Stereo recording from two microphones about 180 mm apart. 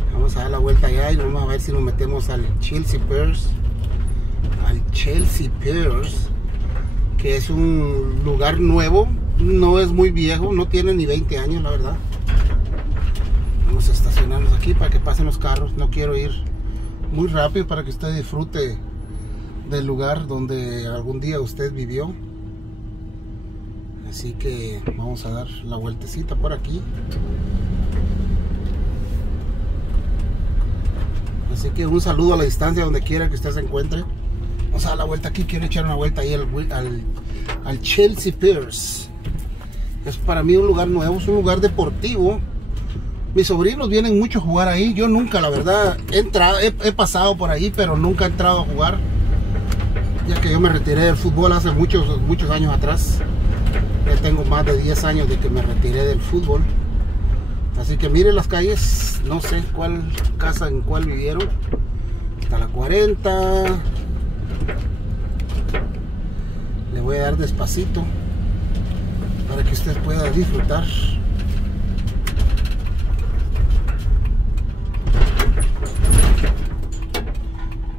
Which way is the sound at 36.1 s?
30° right (ahead or behind).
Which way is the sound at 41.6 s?
25° right (ahead or behind).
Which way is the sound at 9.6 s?
10° right (ahead or behind).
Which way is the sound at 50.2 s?
30° right (ahead or behind).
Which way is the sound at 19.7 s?
30° right (ahead or behind).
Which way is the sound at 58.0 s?
30° right (ahead or behind).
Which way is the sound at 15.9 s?
35° right (ahead or behind).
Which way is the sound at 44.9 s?
40° right (ahead or behind).